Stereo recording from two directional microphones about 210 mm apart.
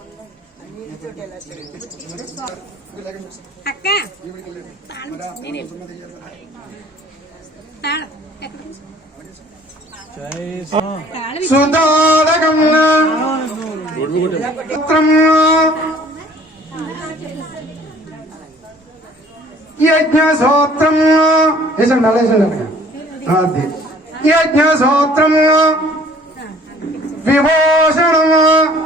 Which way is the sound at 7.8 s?
55° left (ahead or behind).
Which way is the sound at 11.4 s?
10° right (ahead or behind).